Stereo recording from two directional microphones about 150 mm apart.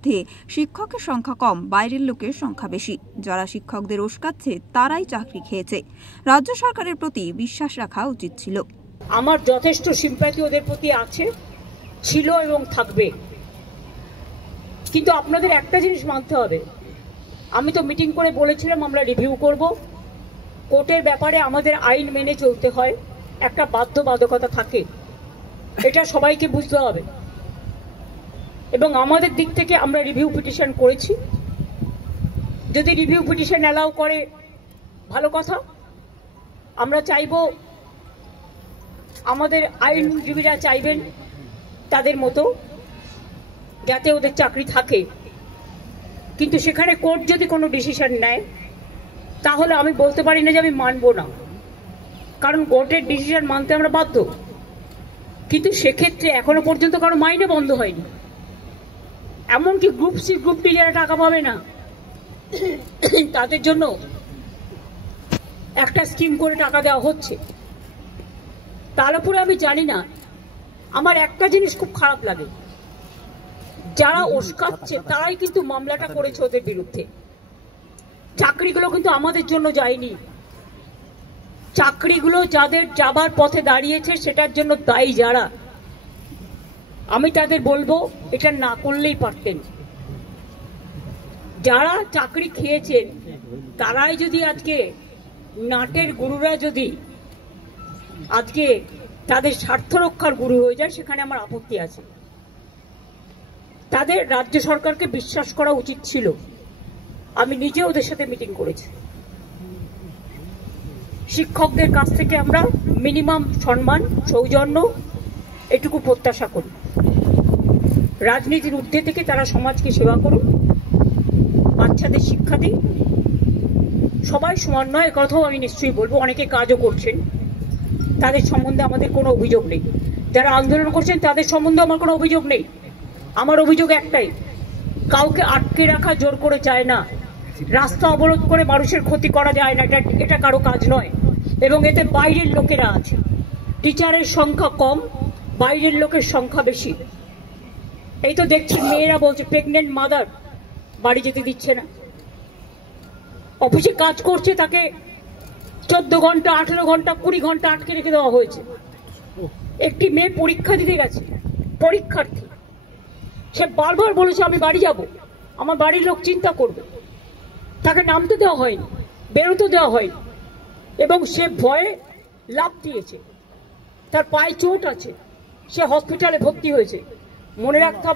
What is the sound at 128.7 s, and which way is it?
Speech, 25° left (ahead or behind).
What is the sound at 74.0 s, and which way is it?
Speech, 25° left (ahead or behind).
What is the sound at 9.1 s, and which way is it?
A man's voice, 30° left (ahead or behind).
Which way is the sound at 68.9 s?
35° left (ahead or behind).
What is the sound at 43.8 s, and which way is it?
Speech, 25° left (ahead or behind).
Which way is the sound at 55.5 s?
30° left (ahead or behind).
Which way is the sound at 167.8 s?
30° left (ahead or behind).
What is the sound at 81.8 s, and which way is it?
Speech, 35° left (ahead or behind).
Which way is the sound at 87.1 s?
30° left (ahead or behind).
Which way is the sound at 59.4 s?
30° left (ahead or behind).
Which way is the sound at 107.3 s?
20° left (ahead or behind).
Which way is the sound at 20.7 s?
30° left (ahead or behind).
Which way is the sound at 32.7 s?
30° left (ahead or behind).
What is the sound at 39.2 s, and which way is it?
A woman's voice, 30° left (ahead or behind).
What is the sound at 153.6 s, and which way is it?
Speech, 30° left (ahead or behind).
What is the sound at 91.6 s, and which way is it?
Speech, 35° left (ahead or behind).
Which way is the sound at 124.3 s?
25° left (ahead or behind).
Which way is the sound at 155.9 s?
30° left (ahead or behind).